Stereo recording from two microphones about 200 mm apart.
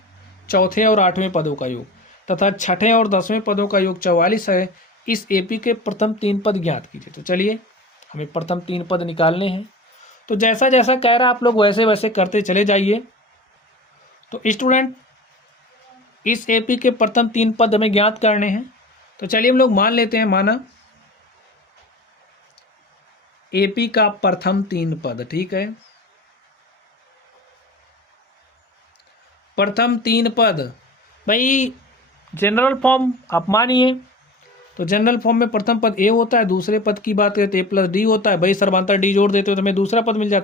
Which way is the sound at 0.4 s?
45° left (ahead or behind).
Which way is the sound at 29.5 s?
50° left (ahead or behind).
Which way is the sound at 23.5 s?
55° left (ahead or behind).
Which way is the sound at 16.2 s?
40° left (ahead or behind).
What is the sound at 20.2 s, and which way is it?
Speech, 50° left (ahead or behind).